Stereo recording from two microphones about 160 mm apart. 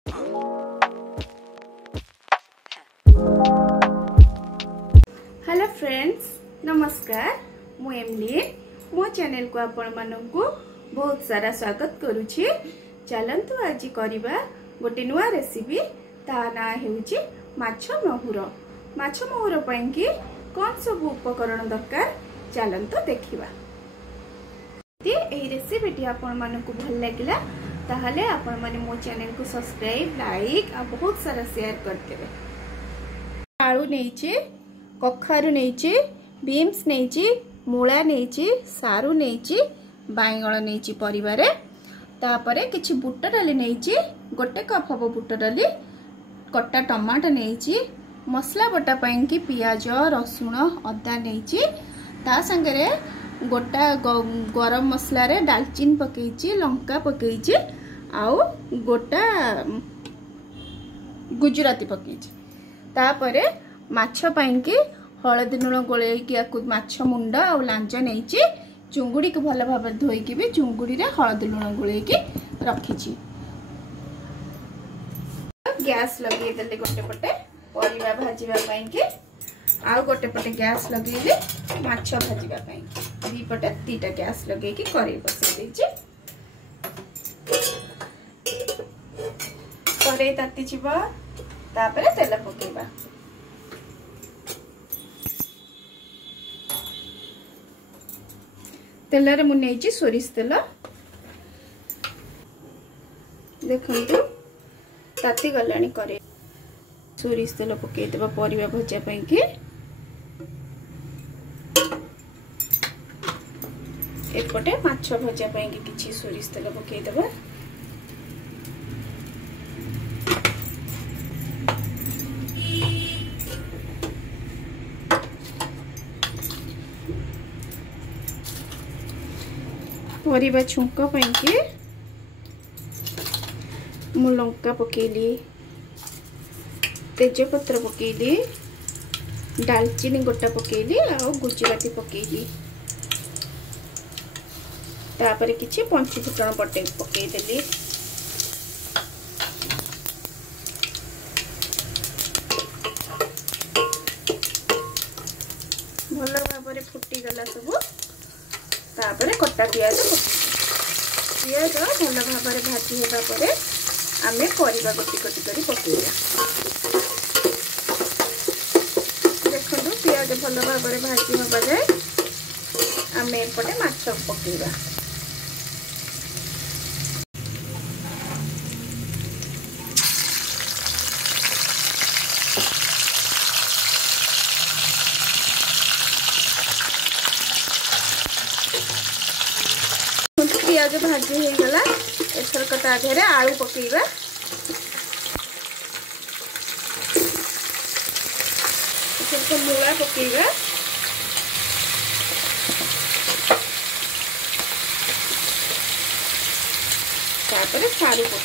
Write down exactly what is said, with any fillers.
Hello friends नमस्कार मु Emily मो चैनल को आपण माननकु बहुत सारा स्वागत करूची। चलंतु आज करिबा गोटे नुआ रेसिपी ता ना हेउची माछ महुर। माछ महुर पई कि कोन सब उपकरण दरकार चलंतु देखिबा। ती एही रेसिपीटी आपण माननकु भल लागिला ताहले आपण माने मो चैनल को सब्सक्राइब लाइक आ बहुत सारा शेयर करतेबे। आलू नेइची, कखारु नेइची, बीन्स नेइची, मूला नेइची, सारू नेइची, बाइगण नेइची परिवारे। तापरे किछि बुट डाली नेइची, गोटे कप हबो बुट डाली, कट्टा टमाटो नेइची, मसला बटा पई कि पियाज रसुण अदा नेइची, ता संगे गोटा गरम मसला रे दालचीनी पकेइची, लंका पकेइची, आउ गोटा गुजराती पकेइची। तापरे माछ पई कि हळदी लुण गोले कि आकु माछ मुंडा और लांजा नेइची, चुंगुड़ी को भल भाव धोई कि भी चुंगुड़ी रे हळदी लुण गोले कि रखिची। गैस लगे देले गोटे पटे परिवा भाजीबा पई कि आउ गोटे पटे गैस लगेले माछ भाजीबा पई दी पटे तीटा गैस लगे कि करी बसे देची। करे ताती छिबा तापरे तेल पकेबा। तेल रे मु नेची सोरिष तेल देखंतु ताती गलानी करे सोरिष तेल पके देबा परिवा भजा पई कि एपटे माछ भजा पई कि किछि सोरिष तेल पके देबा। परिवा छुंक पई कि मु लंका पकेली, तेजपत्र पकेली, दालचीनी गोटा पकेली और गुजराती पकेली। तापरे किछि पंचफुटण पटे पके देली। भल भाव में फुटी गला सब। तापरे कटा पियाज पियाज भल भाव में भाजी हेबा परे आमे परिबा गोटी गोटी करी पकेइया। देखो पियाज भल भाव में भाजी होबा जाए आमे एपटे माछ पकेइबा। पियाज भाजी हो गला एथर कटा आधे आलू पकेइबा। एथर मूला पकेइबा, तापरे सारू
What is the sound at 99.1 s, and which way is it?
A woman's voice, 85° left.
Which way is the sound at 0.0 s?
Centre (ahead or behind).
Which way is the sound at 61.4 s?
25° left (ahead or behind).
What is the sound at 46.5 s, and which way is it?
A woman's voice, 25° left (ahead or behind).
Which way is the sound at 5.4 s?
15° left (ahead or behind).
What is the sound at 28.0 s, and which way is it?
A woman's voice, 15° left (ahead or behind).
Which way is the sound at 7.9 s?
15° left (ahead or behind).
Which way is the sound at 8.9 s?
15° left (ahead or behind).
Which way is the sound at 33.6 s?
45° left (ahead or behind).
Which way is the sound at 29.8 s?
15° left (ahead or behind).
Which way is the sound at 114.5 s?
40° left (ahead or behind).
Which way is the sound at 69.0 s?
25° left (ahead or behind).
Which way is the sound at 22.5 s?
15° left (ahead or behind).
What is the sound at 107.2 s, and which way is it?
Speech, 45° left (ahead or behind).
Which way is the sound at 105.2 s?
40° left (ahead or behind).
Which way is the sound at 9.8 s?
10° left (ahead or behind).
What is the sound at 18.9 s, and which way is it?
A woman's voice, 10° left (ahead or behind).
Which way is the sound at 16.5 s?
15° left (ahead or behind).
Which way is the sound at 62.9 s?
20° left (ahead or behind).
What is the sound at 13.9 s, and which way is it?
A woman's voice, 10° left (ahead or behind).